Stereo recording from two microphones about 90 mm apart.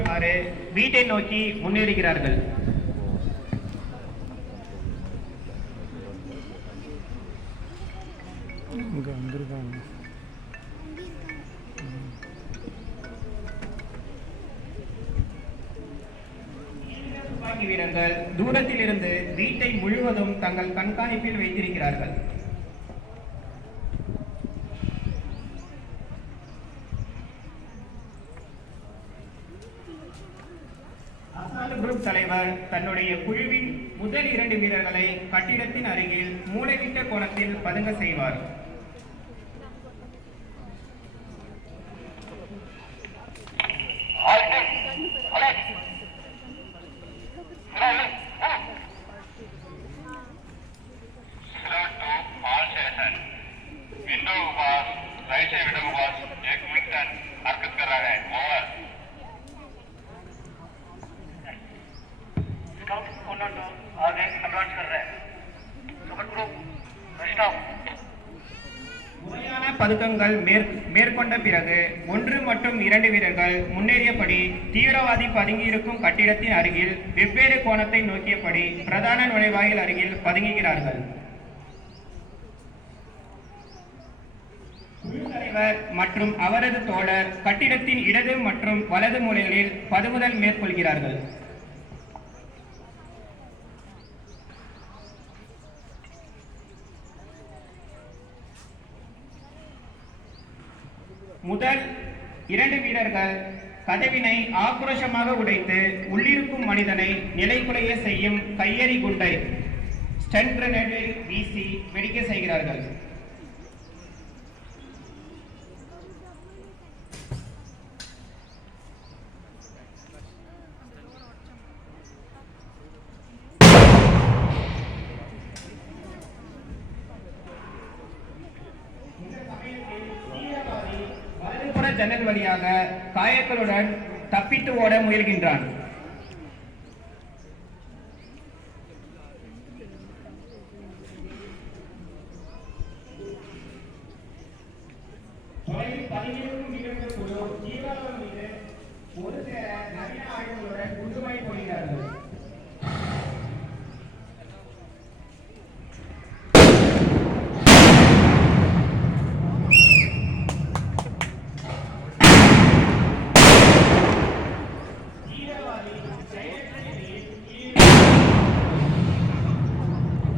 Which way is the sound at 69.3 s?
40° left (ahead or behind).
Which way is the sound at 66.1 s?
35° left (ahead or behind).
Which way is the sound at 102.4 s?
5° right (ahead or behind).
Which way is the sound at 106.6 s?
5° left (ahead or behind).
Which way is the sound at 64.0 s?
Centre (ahead or behind).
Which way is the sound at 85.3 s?
Centre (ahead or behind).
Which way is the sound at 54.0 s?
5° left (ahead or behind).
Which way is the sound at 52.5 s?
15° left (ahead or behind).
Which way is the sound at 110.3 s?
Centre (ahead or behind).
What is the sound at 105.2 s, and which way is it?
A man's voice, 10° left (ahead or behind).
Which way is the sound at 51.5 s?
30° left (ahead or behind).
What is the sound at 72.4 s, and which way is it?
A man's voice, 10° left (ahead or behind).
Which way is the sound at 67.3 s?
40° left (ahead or behind).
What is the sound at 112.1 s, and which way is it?
A man's voice, 5° right (ahead or behind).